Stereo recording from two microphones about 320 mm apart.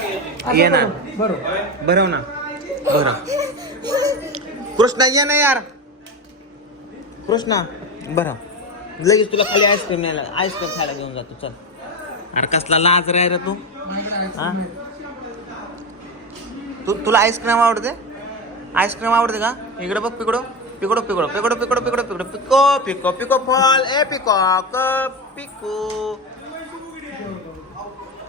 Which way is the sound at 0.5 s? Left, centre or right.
Right.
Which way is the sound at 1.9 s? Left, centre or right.
Right.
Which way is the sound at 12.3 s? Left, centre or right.
Left.